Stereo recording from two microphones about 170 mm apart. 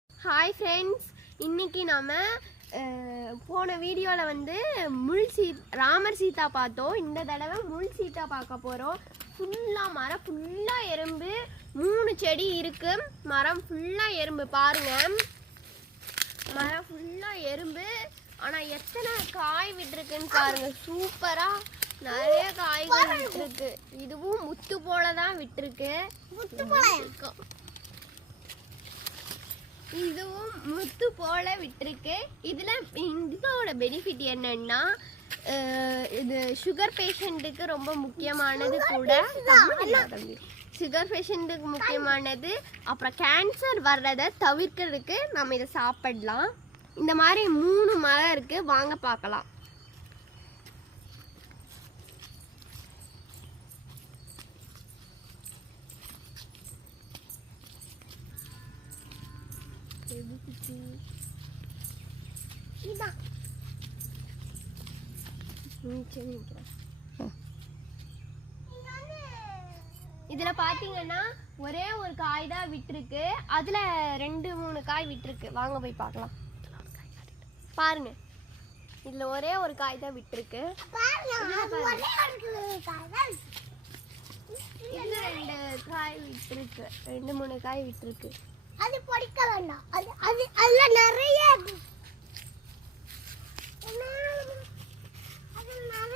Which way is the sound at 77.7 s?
Centre (ahead or behind).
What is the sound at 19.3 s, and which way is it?
Speech, 10° right (ahead or behind).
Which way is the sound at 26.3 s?
40° right (ahead or behind).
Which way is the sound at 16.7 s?
10° left (ahead or behind).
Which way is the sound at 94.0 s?
15° right (ahead or behind).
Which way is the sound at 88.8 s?
20° right (ahead or behind).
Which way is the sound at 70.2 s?
10° left (ahead or behind).